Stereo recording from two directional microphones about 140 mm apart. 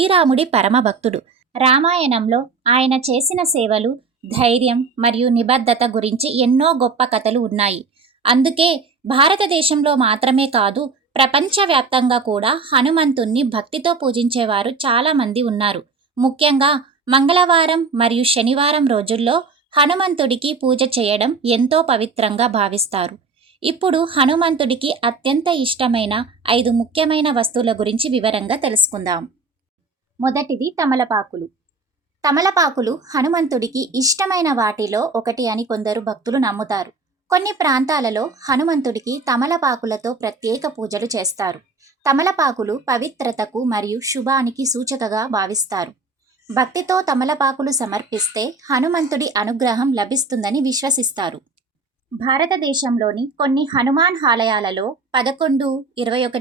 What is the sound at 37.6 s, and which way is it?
A woman's voice, 25° right (ahead or behind).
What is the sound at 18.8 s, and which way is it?
A woman's voice, 40° right (ahead or behind).